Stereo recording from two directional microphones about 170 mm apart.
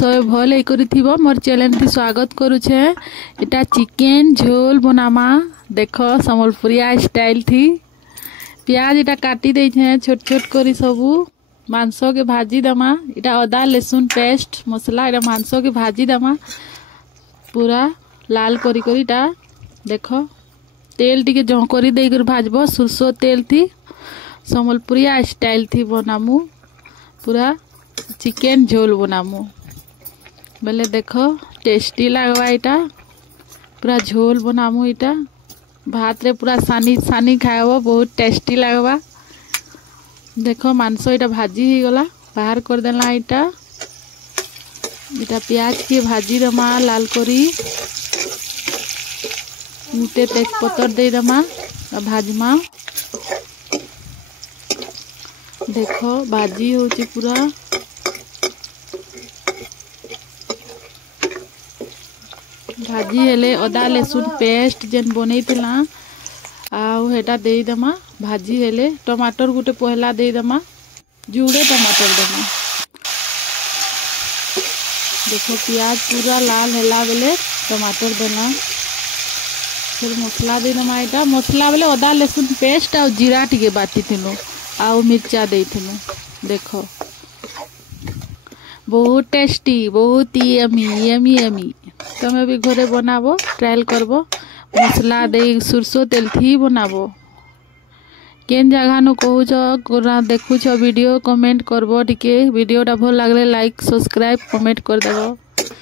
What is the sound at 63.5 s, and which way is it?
Speech, 50° left (ahead or behind).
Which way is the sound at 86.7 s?
55° left (ahead or behind).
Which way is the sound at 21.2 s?
60° left (ahead or behind).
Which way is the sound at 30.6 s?
60° left (ahead or behind).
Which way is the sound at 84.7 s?
60° left (ahead or behind).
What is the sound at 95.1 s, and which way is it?
Speech, 65° left (ahead or behind).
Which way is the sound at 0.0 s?
65° left (ahead or behind).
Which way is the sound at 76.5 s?
45° left (ahead or behind).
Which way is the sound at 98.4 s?
65° left (ahead or behind).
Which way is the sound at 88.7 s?
55° left (ahead or behind).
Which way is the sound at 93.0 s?
55° left (ahead or behind).